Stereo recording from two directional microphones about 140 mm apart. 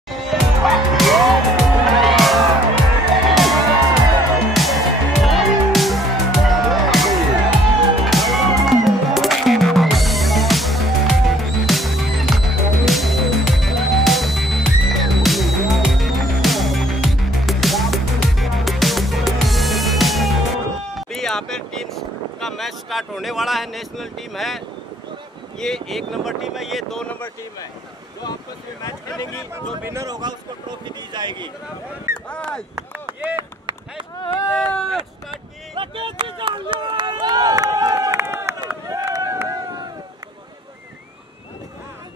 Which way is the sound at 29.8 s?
20° right (ahead or behind).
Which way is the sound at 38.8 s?
25° right (ahead or behind).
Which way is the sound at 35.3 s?
40° right (ahead or behind).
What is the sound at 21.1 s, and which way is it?
Speech, 5° left (ahead or behind).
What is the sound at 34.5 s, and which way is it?
Speech, 5° left (ahead or behind).